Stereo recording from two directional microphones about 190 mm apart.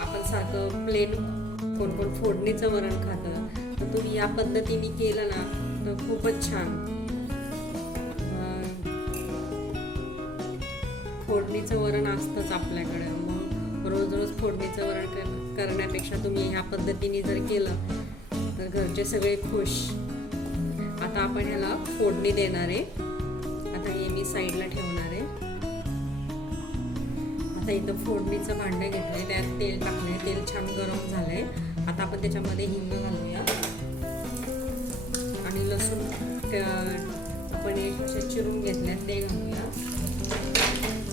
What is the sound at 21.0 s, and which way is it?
Music, 60° left (ahead or behind).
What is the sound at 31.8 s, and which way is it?
Speech, 60° left (ahead or behind).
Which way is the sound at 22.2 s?
60° left (ahead or behind).